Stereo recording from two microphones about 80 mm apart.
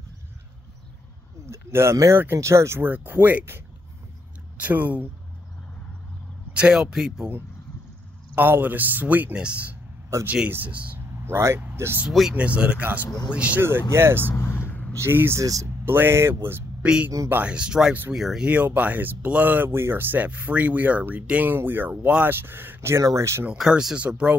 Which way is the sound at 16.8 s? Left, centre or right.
Centre.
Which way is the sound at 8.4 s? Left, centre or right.
Right.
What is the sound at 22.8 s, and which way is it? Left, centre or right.
Speech, right.